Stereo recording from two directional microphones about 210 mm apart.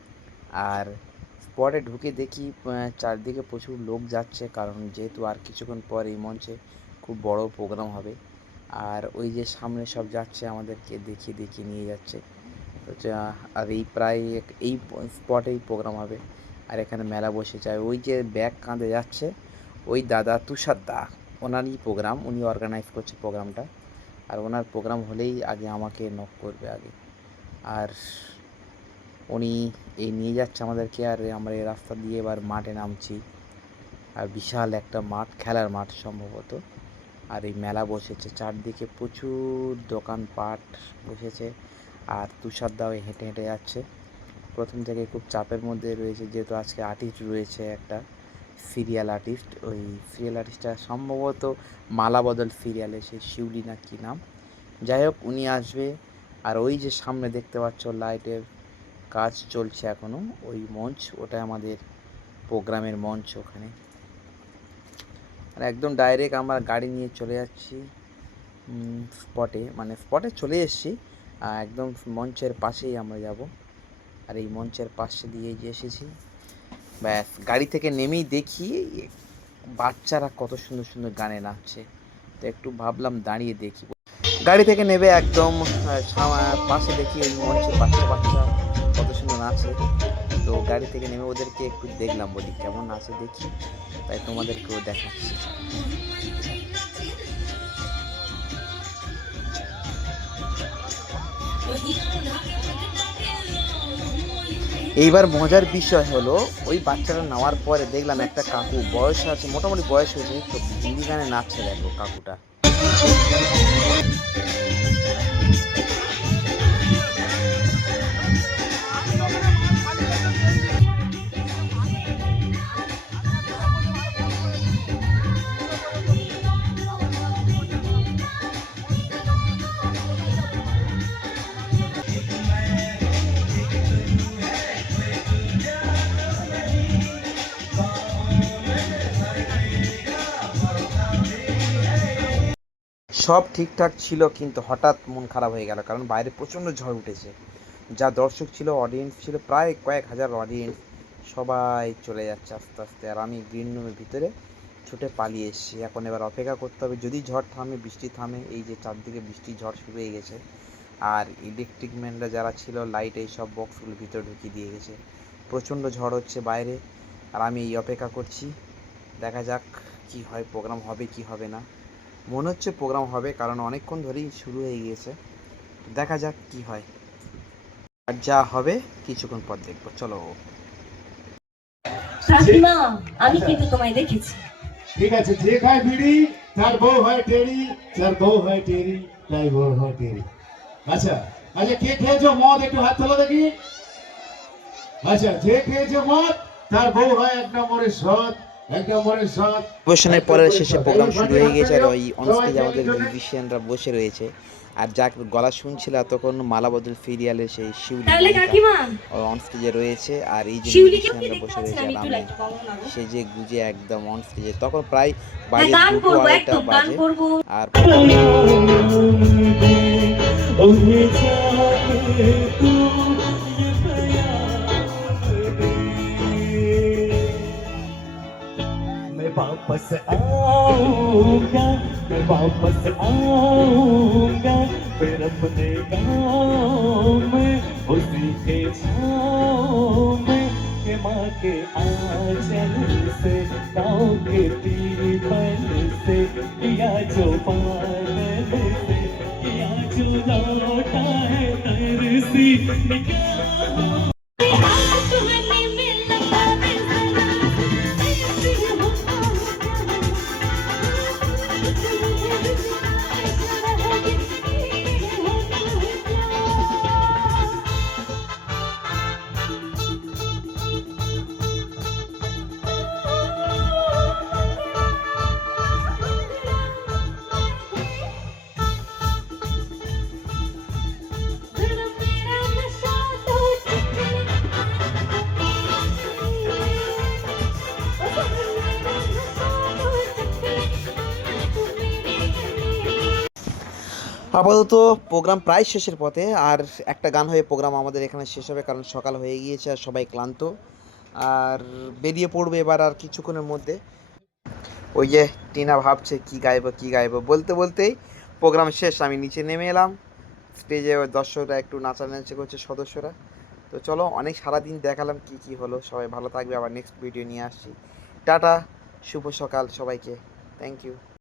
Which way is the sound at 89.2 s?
10° left (ahead or behind).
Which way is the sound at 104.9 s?
10° left (ahead or behind).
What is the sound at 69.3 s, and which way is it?
Speech, 10° left (ahead or behind).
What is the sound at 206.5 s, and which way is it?
Speech, 40° left (ahead or behind).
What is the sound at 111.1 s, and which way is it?
Speech, 15° left (ahead or behind).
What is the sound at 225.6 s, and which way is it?
Music, 15° right (ahead or behind).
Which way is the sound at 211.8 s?
35° left (ahead or behind).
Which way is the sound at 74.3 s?
10° left (ahead or behind).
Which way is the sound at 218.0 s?
20° right (ahead or behind).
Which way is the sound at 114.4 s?
50° right (ahead or behind).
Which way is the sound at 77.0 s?
10° left (ahead or behind).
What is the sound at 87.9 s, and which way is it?
Speech, 5° right (ahead or behind).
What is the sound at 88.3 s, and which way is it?
Music, 5° left (ahead or behind).